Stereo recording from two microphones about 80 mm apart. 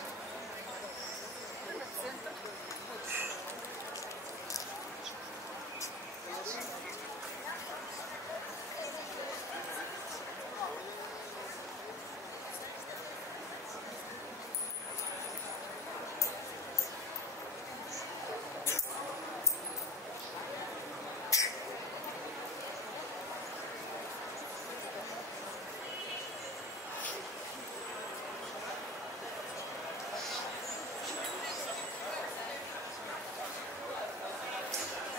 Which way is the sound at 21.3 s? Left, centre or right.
Left.